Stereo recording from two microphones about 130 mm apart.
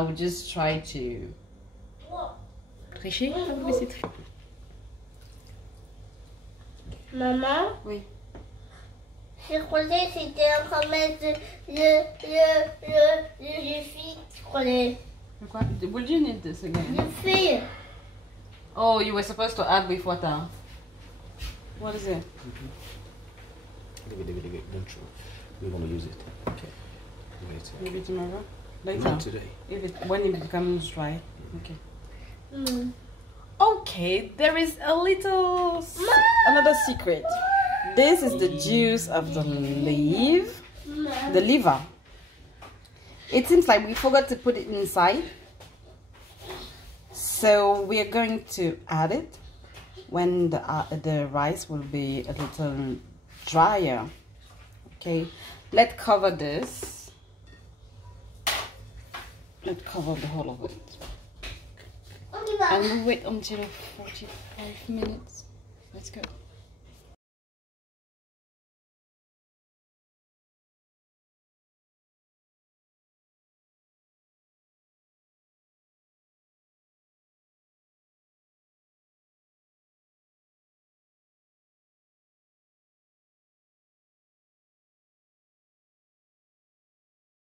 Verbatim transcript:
I would just try to tricher. Je vais vous laisser tricher. Maman? Oui. Je croyais que c'était un promesse de le le le le fille. Je croyais. Quoi? What do you need this again? The fille. Oh, you were supposed to add with water. What is it? Mm-hmm. Don't show. We want to use it. Okay. Later. Maybe tomorrow. Later. Not today. If it when it becomes dry. Okay. Mm. Okay, there is a little another secret. This is the juice of the leaf, the liver. It seems like we forgot to put it inside, so we are going to add it when the uh, the rice will be a little drier. Okay, let's cover this. Let's cover the whole of it. And we'll wait until forty-five minutes. Let's go.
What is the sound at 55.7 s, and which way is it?
Speech, 15° left (ahead or behind).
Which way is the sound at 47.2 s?
25° left (ahead or behind).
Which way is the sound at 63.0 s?
65° left (ahead or behind).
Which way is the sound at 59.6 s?
70° left (ahead or behind).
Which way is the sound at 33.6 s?
10° left (ahead or behind).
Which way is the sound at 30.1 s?
25° left (ahead or behind).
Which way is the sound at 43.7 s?
20° left (ahead or behind).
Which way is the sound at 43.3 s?
20° left (ahead or behind).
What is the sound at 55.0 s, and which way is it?
Speech, 30° left (ahead or behind).